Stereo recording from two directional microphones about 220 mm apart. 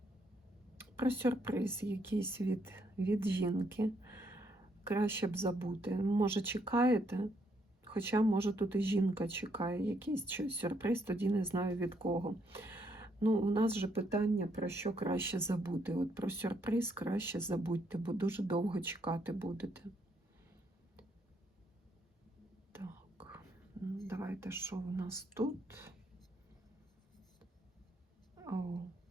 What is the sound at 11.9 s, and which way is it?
Speech, 25° right (ahead or behind).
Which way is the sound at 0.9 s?
10° right (ahead or behind).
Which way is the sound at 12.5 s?
10° right (ahead or behind).